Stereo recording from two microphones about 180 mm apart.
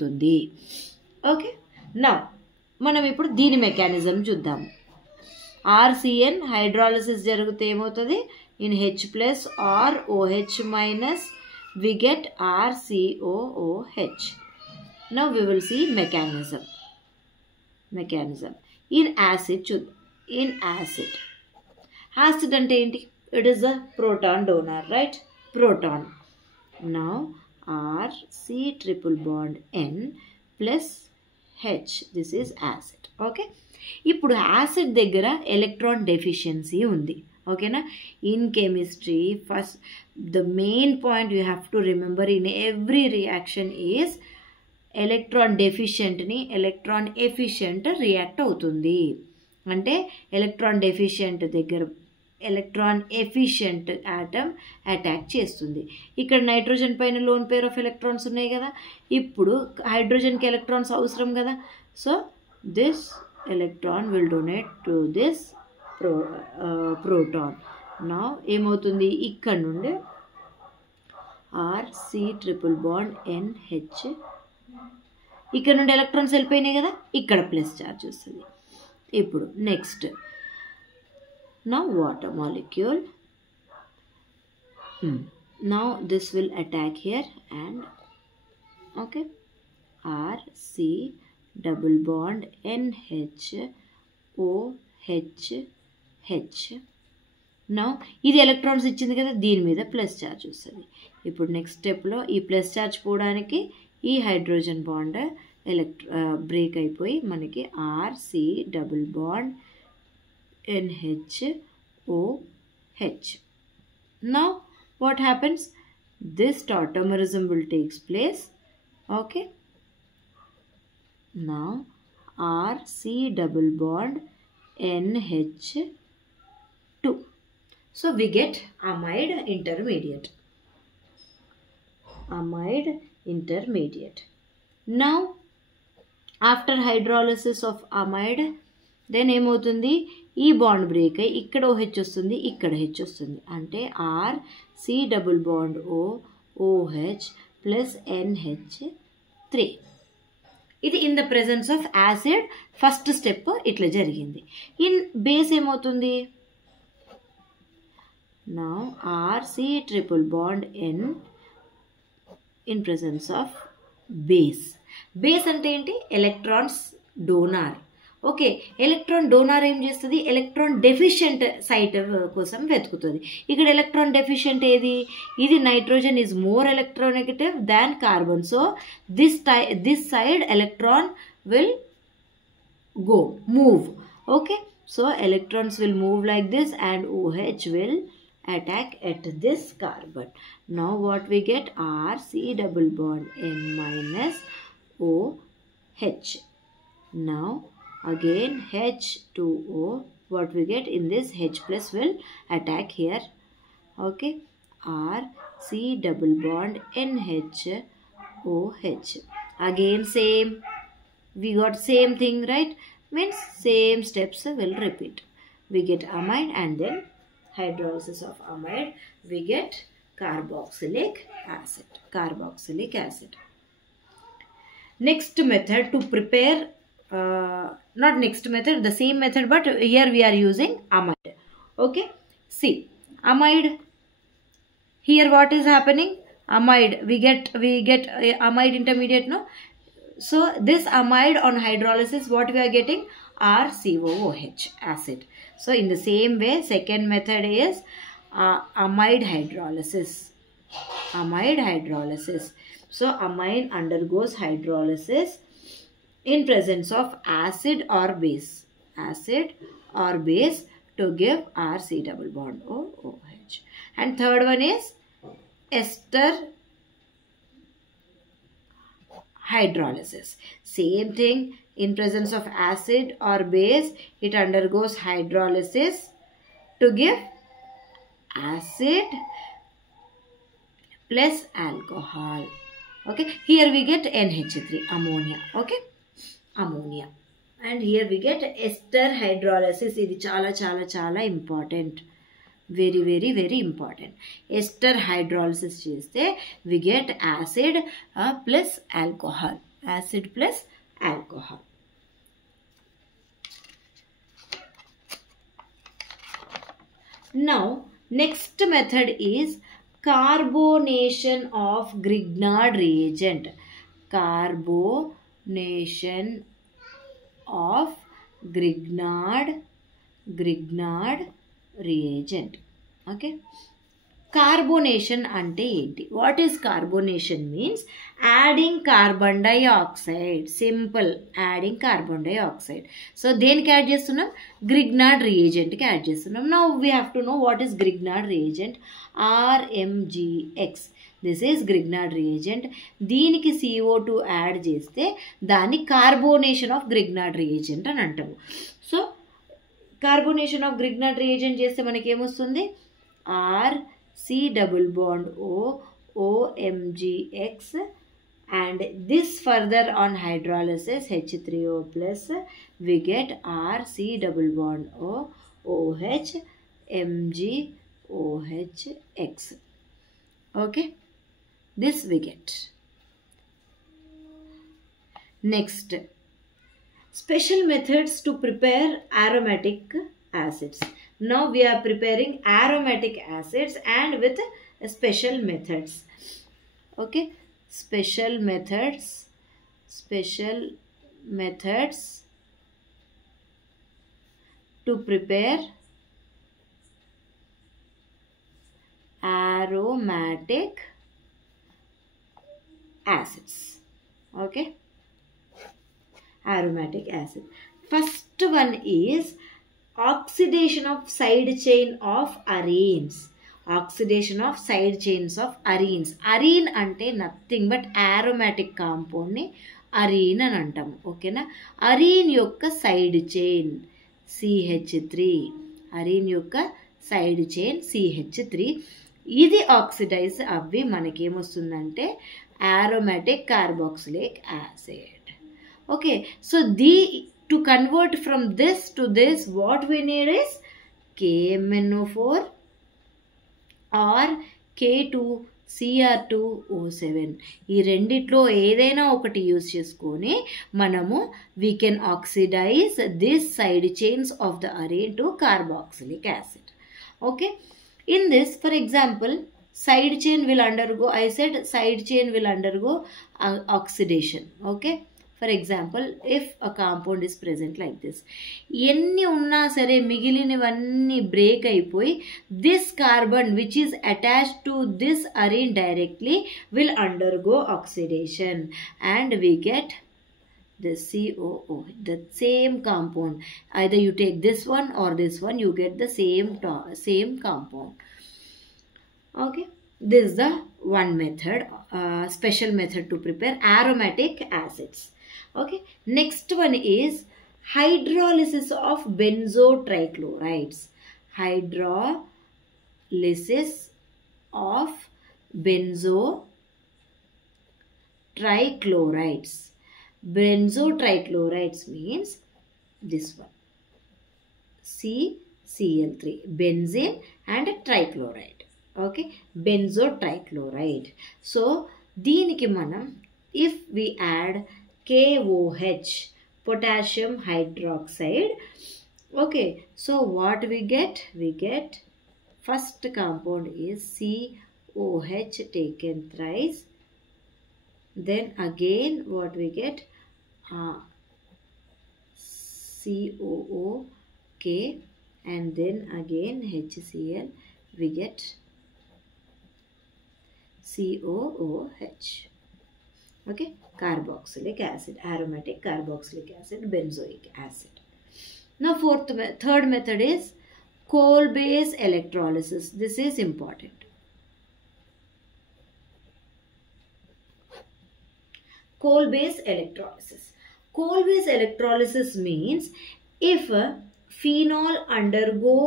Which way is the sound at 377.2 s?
45° right (ahead or behind).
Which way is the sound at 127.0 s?
30° right (ahead or behind).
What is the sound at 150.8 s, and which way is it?
Speech, 55° right (ahead or behind).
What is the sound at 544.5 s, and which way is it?
Speech, 55° right (ahead or behind).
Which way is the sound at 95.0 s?
35° right (ahead or behind).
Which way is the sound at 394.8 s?
45° right (ahead or behind).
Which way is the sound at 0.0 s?
45° right (ahead or behind).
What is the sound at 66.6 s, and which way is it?
Speech, 30° right (ahead or behind).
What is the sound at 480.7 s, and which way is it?
A woman's voice, 50° right (ahead or behind).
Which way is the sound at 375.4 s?
55° right (ahead or behind).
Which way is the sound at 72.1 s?
35° right (ahead or behind).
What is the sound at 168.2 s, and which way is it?
A woman's voice, 55° right (ahead or behind).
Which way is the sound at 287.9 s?
60° right (ahead or behind).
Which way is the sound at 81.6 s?
30° right (ahead or behind).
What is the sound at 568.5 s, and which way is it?
A woman's voice, 50° right (ahead or behind).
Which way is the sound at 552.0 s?
55° right (ahead or behind).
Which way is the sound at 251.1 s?
50° right (ahead or behind).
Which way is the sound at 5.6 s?
30° right (ahead or behind).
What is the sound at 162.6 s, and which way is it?
Speech, 40° right (ahead or behind).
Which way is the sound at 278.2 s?
45° right (ahead or behind).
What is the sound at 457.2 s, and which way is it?
A woman's voice, 50° right (ahead or behind).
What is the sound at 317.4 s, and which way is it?
A woman's voice, 45° right (ahead or behind).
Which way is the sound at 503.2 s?
50° right (ahead or behind).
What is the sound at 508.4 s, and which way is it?
A woman's voice, 55° right (ahead or behind).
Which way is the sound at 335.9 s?
60° right (ahead or behind).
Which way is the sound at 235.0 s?
55° right (ahead or behind).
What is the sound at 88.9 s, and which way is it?
A woman's voice, 35° right (ahead or behind).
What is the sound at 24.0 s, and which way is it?
Speech, 30° right (ahead or behind).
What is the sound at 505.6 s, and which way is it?
A woman's voice, 50° right (ahead or behind).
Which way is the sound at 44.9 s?
40° right (ahead or behind).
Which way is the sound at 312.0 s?
45° right (ahead or behind).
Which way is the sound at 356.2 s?
45° right (ahead or behind).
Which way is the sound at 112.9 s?
45° right (ahead or behind).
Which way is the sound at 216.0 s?
45° right (ahead or behind).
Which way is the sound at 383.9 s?
50° right (ahead or behind).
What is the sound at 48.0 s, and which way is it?
Speech, 55° right (ahead or behind).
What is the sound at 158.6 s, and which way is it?
Speech, 35° right (ahead or behind).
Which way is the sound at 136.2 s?
25° right (ahead or behind).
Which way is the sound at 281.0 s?
50° right (ahead or behind).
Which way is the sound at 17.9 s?
35° right (ahead or behind).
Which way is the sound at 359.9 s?
45° right (ahead or behind).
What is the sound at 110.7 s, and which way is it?
Speech, 40° right (ahead or behind).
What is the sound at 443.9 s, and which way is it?
A woman's voice, 50° right (ahead or behind).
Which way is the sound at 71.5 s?
35° right (ahead or behind).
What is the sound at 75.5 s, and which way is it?
A woman's voice, 35° right (ahead or behind).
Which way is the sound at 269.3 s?
45° right (ahead or behind).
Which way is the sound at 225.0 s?
50° right (ahead or behind).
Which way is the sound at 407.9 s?
45° right (ahead or behind).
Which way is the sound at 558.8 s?
50° right (ahead or behind).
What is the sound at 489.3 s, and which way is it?
A woman's voice, 45° right (ahead or behind).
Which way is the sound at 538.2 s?
50° right (ahead or behind).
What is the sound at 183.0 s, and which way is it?
A woman's voice, 55° right (ahead or behind).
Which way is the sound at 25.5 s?
45° right (ahead or behind).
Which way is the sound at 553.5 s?
55° right (ahead or behind).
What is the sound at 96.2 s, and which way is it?
Speech, 35° right (ahead or behind).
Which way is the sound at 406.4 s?
50° right (ahead or behind).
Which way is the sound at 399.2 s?
45° right (ahead or behind).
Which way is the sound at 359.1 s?
40° right (ahead or behind).